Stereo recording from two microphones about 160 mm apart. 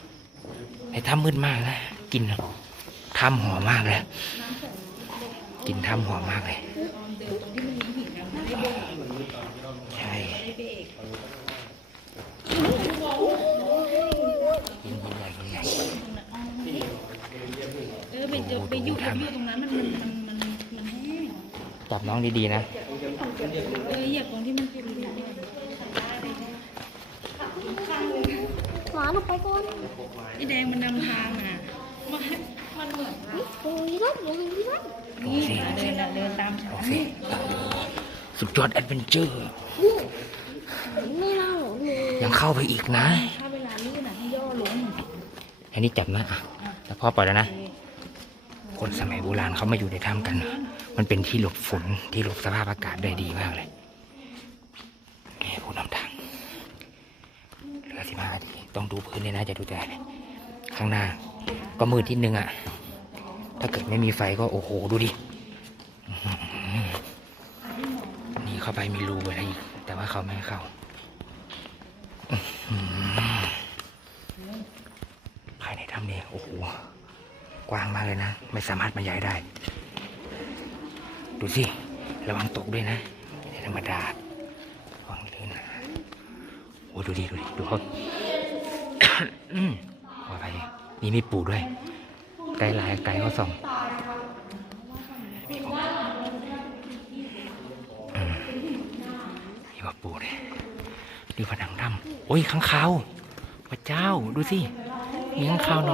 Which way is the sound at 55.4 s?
10° right (ahead or behind).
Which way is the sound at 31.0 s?
45° left (ahead or behind).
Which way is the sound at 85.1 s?
20° left (ahead or behind).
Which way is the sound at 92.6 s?
15° right (ahead or behind).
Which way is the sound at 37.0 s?
25° left (ahead or behind).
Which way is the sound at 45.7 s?
50° left (ahead or behind).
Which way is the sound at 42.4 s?
20° left (ahead or behind).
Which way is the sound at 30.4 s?
65° left (ahead or behind).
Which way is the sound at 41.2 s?
80° left.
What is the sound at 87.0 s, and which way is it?
Speech, centre (ahead or behind).